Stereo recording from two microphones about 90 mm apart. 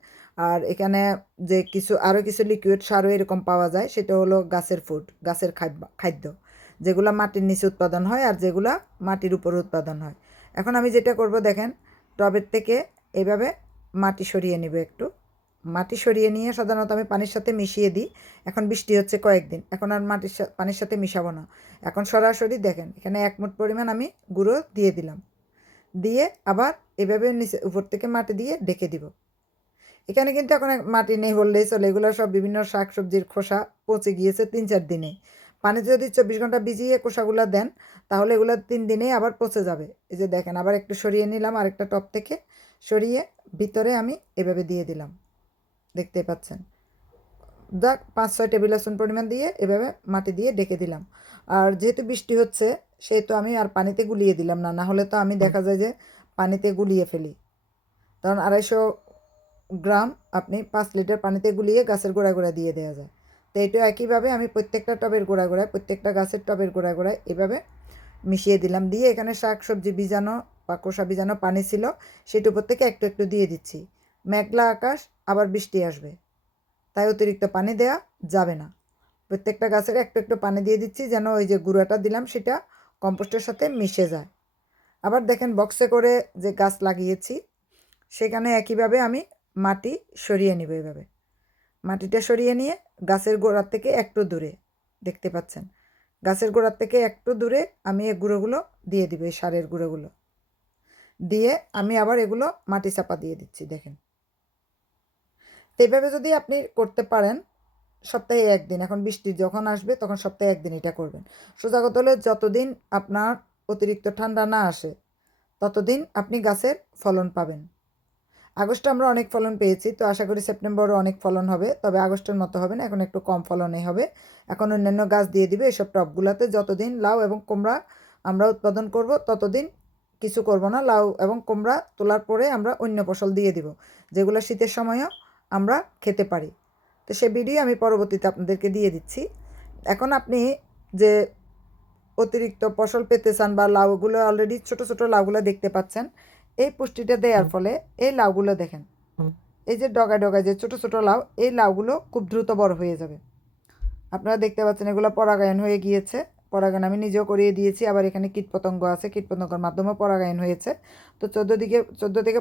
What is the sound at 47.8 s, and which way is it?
Speech, 45° right (ahead or behind).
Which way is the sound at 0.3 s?
35° right (ahead or behind).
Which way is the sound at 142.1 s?
40° right (ahead or behind).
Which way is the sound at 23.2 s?
35° right (ahead or behind).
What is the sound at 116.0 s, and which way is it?
A woman's voice, 45° right (ahead or behind).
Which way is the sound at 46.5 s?
45° right (ahead or behind).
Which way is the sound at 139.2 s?
30° right (ahead or behind).